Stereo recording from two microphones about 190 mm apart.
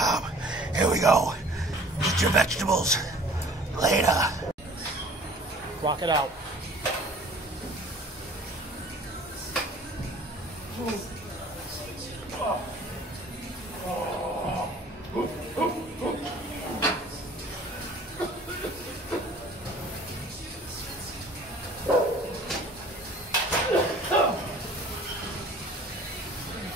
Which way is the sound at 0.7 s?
20° right (ahead or behind).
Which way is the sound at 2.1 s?
Centre (ahead or behind).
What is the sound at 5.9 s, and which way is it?
Speech, 25° right (ahead or behind).